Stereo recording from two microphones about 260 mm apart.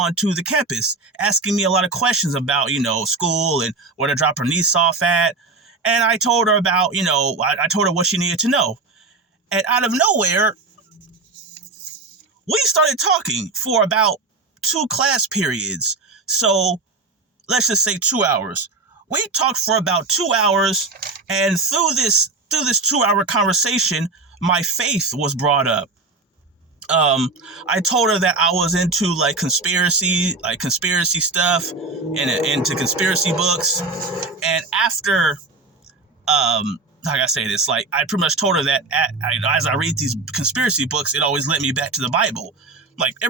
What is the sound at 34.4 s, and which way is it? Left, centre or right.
Speech, centre.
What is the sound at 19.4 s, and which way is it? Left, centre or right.
Speech, right.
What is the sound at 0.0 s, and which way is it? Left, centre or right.
Speech, centre.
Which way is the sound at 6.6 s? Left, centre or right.
Centre.